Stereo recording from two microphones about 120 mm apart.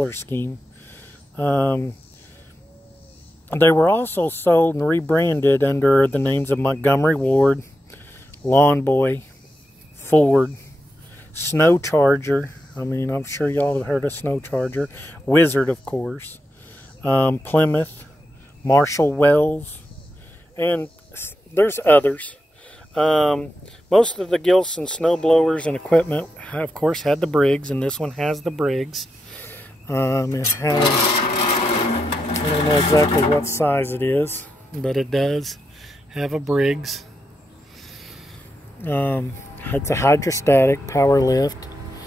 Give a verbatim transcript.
color scheme. Um, they were also sold and rebranded under the names of Montgomery Ward, Lawn Boy, Ford, Snow Charger. I mean, I'm sure y'all have heard of Snow Charger. Wizard, of course. Um, Plymouth, Marshall Wells, and there's others. Um, most of the Gilson snowblowers and equipment, have, of course, had the Briggs, and this one has the Briggs. Um, it has, I don't know exactly what size it is, but it does have a Briggs. Um, it's a hydrostatic power lift.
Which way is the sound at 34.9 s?
Centre (ahead or behind).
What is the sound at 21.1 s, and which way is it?
Speech, 20° left (ahead or behind).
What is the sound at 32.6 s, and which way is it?
Speech, 50° left (ahead or behind).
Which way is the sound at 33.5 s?
20° left (ahead or behind).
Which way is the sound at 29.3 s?
15° left (ahead or behind).